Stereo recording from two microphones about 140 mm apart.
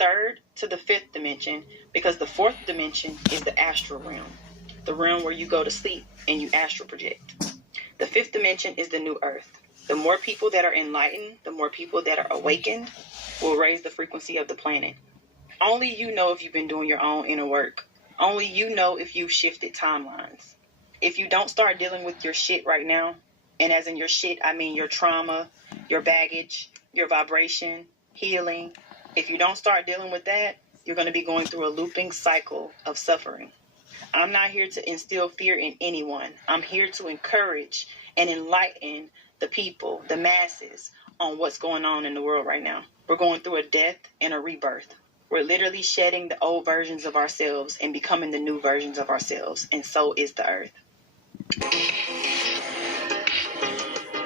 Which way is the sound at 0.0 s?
40° right (ahead or behind).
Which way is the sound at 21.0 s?
50° right (ahead or behind).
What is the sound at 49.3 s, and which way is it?
Speech, 45° right (ahead or behind).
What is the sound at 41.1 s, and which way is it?
Speech, 40° right (ahead or behind).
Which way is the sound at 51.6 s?
60° right (ahead or behind).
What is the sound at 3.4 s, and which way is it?
Speech, 55° right (ahead or behind).